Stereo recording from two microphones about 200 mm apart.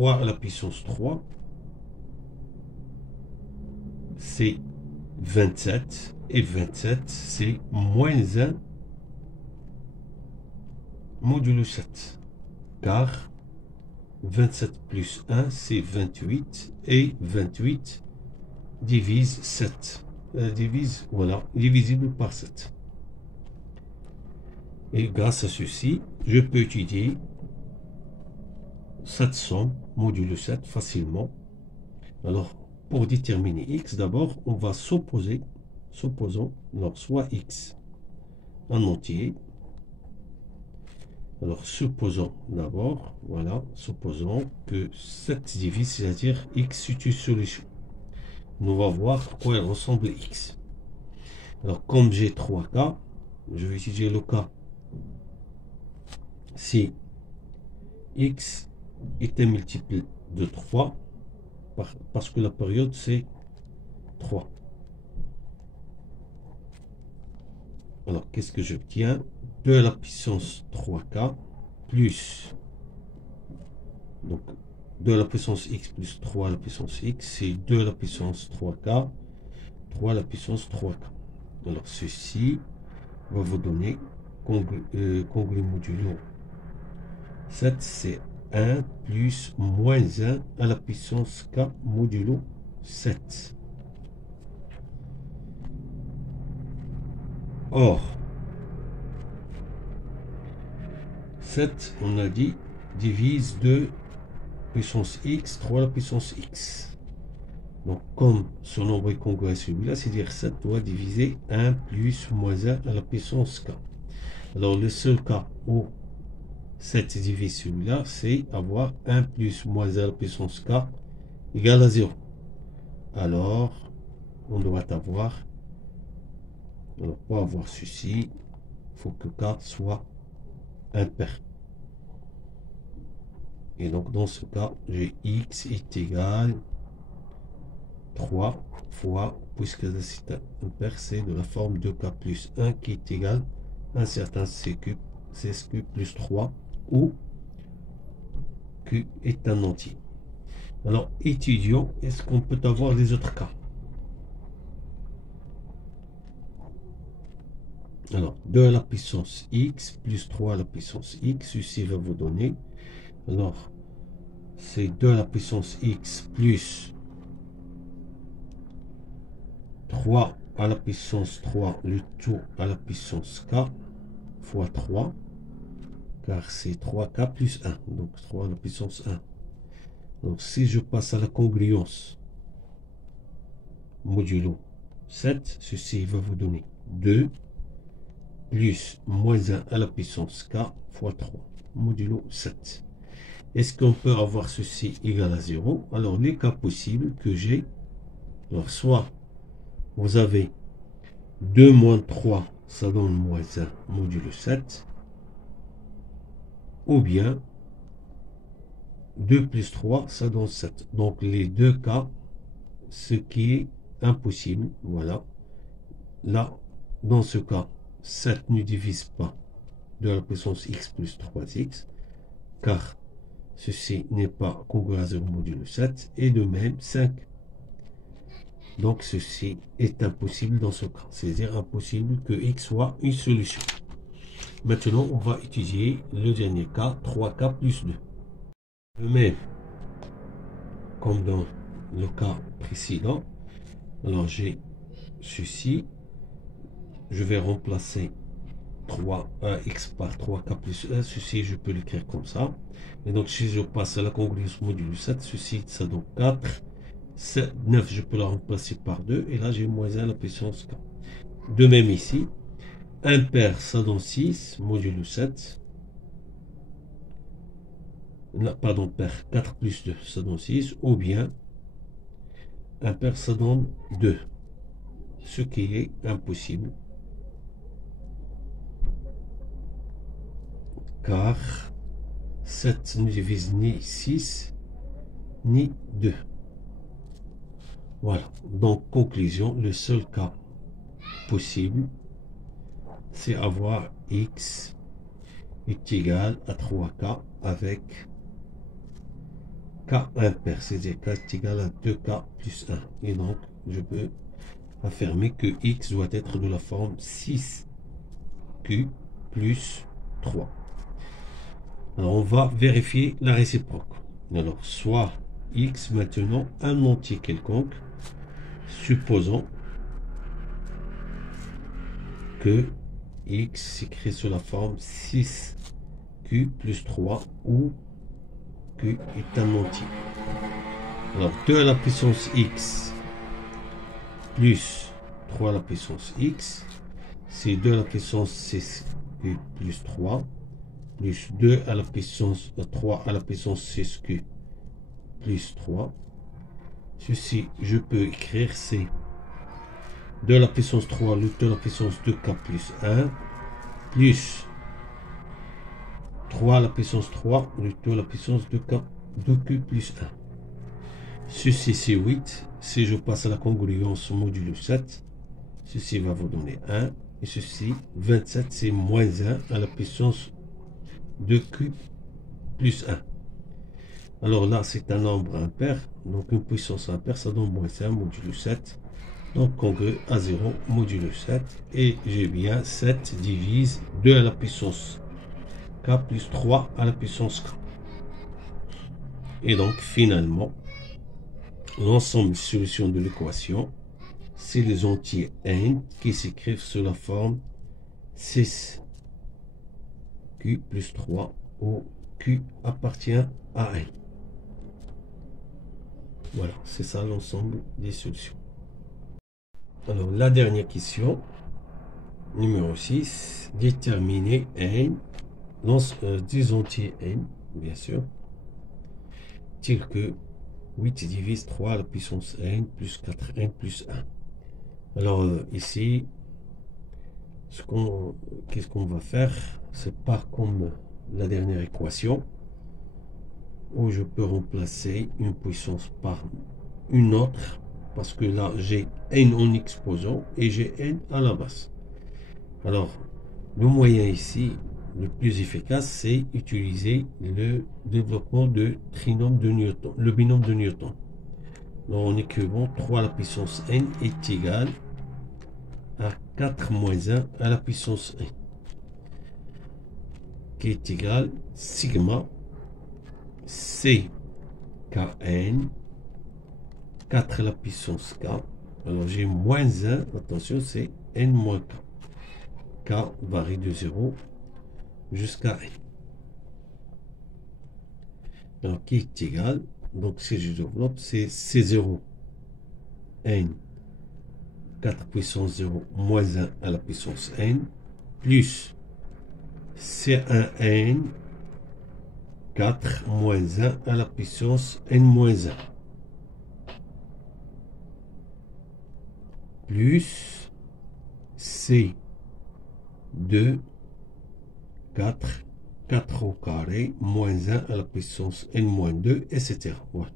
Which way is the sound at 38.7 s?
35° left (ahead or behind).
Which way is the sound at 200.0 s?
35° left (ahead or behind).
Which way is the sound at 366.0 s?
40° left (ahead or behind).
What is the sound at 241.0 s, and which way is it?
Speech, 35° left (ahead or behind).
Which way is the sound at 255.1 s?
35° left (ahead or behind).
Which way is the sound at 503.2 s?
50° left (ahead or behind).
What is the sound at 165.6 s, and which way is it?
Speech, centre (ahead or behind).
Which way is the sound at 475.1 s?
40° left (ahead or behind).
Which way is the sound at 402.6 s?
40° left (ahead or behind).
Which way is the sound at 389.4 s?
35° left (ahead or behind).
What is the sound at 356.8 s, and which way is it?
Speech, 45° left (ahead or behind).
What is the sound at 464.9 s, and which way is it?
Speech, 35° left (ahead or behind).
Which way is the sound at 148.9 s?
40° left (ahead or behind).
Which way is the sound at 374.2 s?
35° left (ahead or behind).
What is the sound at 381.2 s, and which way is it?
Speech, 35° left (ahead or behind).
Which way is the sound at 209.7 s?
30° left (ahead or behind).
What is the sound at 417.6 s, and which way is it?
Speech, 40° left (ahead or behind).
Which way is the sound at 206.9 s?
35° left (ahead or behind).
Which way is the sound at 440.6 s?
40° left (ahead or behind).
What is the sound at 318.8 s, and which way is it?
Speech, 30° left (ahead or behind).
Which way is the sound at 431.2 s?
50° left (ahead or behind).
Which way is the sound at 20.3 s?
35° left (ahead or behind).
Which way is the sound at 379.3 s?
30° left (ahead or behind).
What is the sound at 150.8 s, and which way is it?
Speech, 35° left (ahead or behind).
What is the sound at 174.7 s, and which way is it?
Speech, 40° left (ahead or behind).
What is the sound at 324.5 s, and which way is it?
Speech, 35° left (ahead or behind).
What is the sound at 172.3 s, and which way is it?
Speech, 45° left (ahead or behind).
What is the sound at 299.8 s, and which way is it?
Speech, 40° left (ahead or behind).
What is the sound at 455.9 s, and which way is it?
Speech, 40° left (ahead or behind).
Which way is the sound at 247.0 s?
35° left (ahead or behind).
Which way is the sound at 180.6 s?
35° left (ahead or behind).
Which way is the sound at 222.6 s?
35° left (ahead or behind).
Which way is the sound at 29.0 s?
35° left (ahead or behind).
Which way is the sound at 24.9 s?
35° left (ahead or behind).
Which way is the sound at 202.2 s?
30° left (ahead or behind).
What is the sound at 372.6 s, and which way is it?
Speech, 40° left (ahead or behind).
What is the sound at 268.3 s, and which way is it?
Speech, 35° left (ahead or behind).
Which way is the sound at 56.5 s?
35° left (ahead or behind).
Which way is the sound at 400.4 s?
40° left (ahead or behind).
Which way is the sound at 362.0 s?
40° left (ahead or behind).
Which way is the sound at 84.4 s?
40° left (ahead or behind).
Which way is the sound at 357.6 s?
30° left (ahead or behind).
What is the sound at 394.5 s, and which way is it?
A man's voice, 30° left (ahead or behind).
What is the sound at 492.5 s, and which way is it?
Speech, 40° left (ahead or behind).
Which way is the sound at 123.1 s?
35° left (ahead or behind).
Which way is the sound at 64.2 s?
30° left (ahead or behind).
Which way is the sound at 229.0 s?
15° right (ahead or behind).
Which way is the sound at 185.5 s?
30° left (ahead or behind).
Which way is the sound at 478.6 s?
40° left (ahead or behind).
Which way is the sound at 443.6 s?
40° left (ahead or behind).